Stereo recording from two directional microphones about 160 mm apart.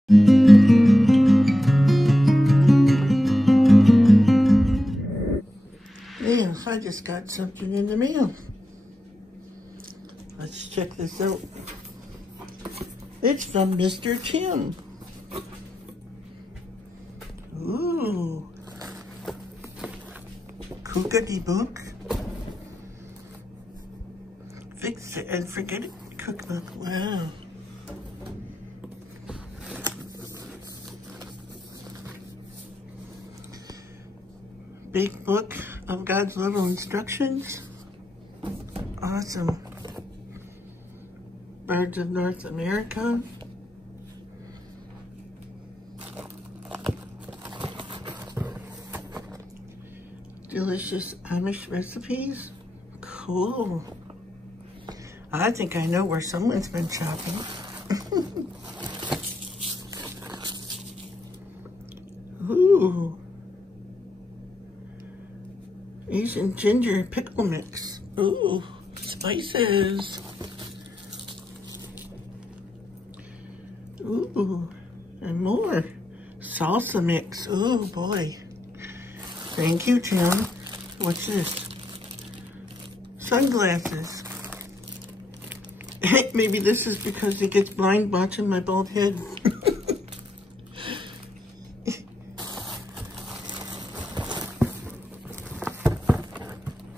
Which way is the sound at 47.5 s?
30° right (ahead or behind).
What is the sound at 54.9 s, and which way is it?
Speech, 15° right (ahead or behind).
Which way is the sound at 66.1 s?
10° right (ahead or behind).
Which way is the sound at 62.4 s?
10° right (ahead or behind).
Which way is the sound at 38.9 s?
20° right (ahead or behind).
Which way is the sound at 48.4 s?
10° right (ahead or behind).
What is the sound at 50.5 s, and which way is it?
Speech, 10° right (ahead or behind).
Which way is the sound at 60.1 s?
25° right (ahead or behind).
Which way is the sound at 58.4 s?
25° right (ahead or behind).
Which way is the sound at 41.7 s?
10° right (ahead or behind).